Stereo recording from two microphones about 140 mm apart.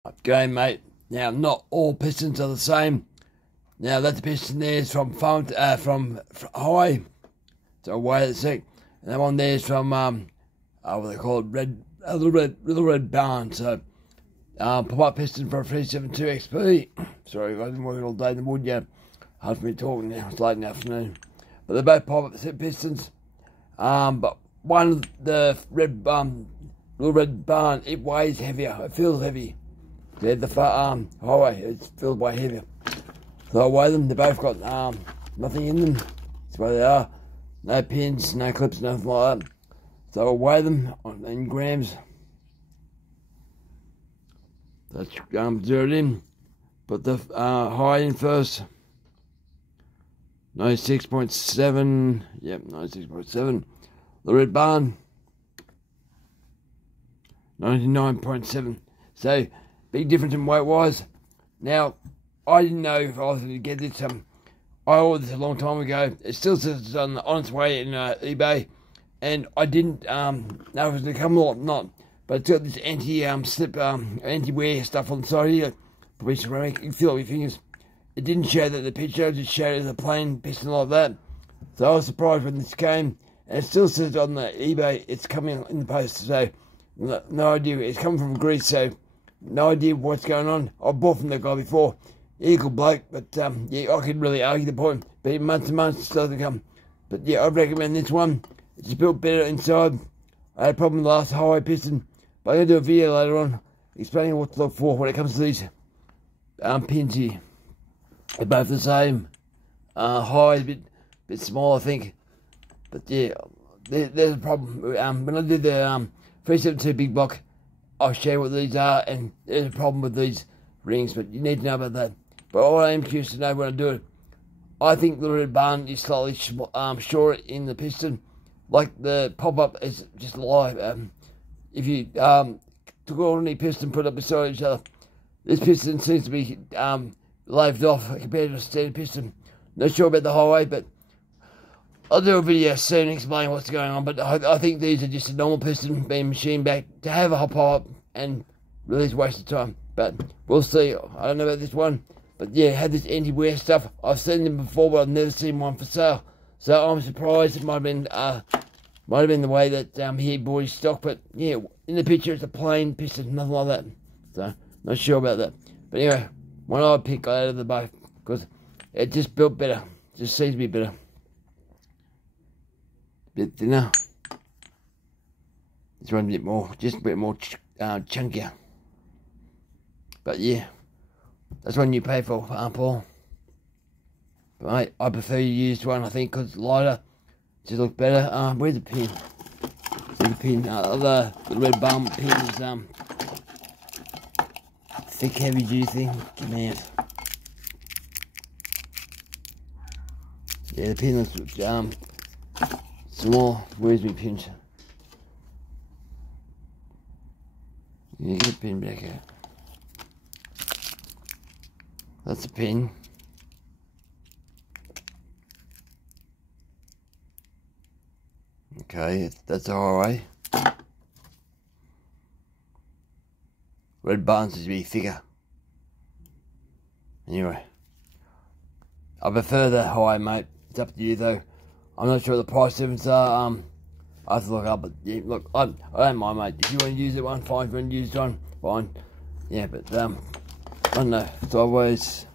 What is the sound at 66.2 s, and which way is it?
Speech, 5° left (ahead or behind).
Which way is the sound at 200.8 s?
25° left (ahead or behind).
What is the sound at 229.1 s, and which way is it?
Speech, 5° left (ahead or behind).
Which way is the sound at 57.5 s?
10° left (ahead or behind).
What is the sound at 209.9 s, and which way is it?
Biting, 55° left (ahead or behind).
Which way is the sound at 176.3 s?
5° left (ahead or behind).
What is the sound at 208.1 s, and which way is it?
Speech, 10° left (ahead or behind).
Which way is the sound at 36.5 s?
15° left (ahead or behind).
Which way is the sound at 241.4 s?
15° left (ahead or behind).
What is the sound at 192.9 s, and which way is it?
Computer keyboard, 55° left (ahead or behind).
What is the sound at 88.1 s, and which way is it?
A man's voice, 20° left (ahead or behind).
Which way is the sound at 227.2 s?
Centre (ahead or behind).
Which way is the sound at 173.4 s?
5° left (ahead or behind).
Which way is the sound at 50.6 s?
Centre (ahead or behind).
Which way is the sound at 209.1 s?
45° left (ahead or behind).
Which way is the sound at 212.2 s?
Centre (ahead or behind).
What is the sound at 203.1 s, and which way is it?
Speech, 30° left (ahead or behind).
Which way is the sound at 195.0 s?
15° left (ahead or behind).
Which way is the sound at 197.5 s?
75° left (ahead or behind).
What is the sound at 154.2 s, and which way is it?
Speech, 10° left (ahead or behind).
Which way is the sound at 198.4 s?
70° left (ahead or behind).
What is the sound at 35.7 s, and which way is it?
Speech, 45° left (ahead or behind).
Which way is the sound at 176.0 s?
5° left (ahead or behind).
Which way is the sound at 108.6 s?
10° left (ahead or behind).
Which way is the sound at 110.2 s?
10° left (ahead or behind).